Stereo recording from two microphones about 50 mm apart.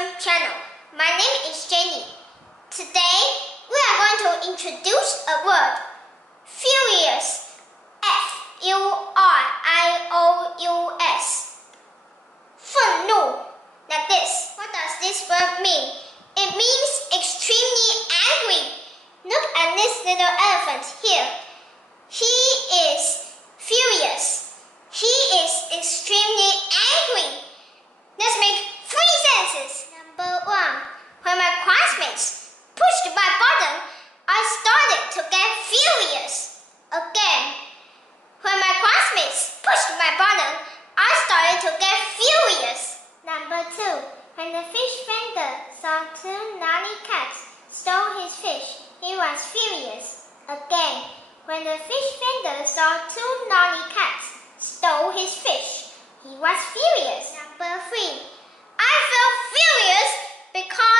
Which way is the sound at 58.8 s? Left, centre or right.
Centre.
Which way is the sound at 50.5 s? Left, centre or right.
Left.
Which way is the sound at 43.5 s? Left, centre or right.
Left.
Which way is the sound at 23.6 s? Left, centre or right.
Centre.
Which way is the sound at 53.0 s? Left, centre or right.
Left.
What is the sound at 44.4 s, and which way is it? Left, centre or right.
A child's voice, left.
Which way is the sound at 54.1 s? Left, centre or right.
Left.